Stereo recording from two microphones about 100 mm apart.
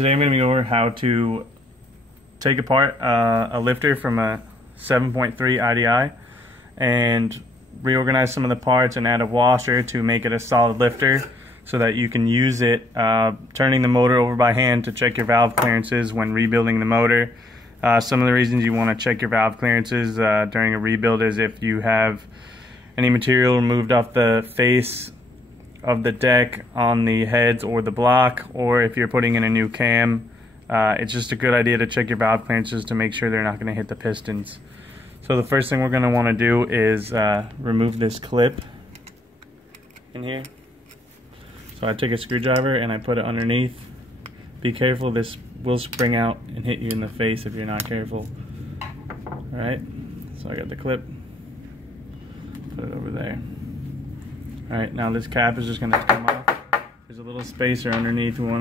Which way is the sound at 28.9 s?
20° right (ahead or behind).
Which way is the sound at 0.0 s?
85° right.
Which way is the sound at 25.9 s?
25° right (ahead or behind).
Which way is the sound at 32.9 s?
25° right (ahead or behind).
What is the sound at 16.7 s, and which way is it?
Speech, 20° right (ahead or behind).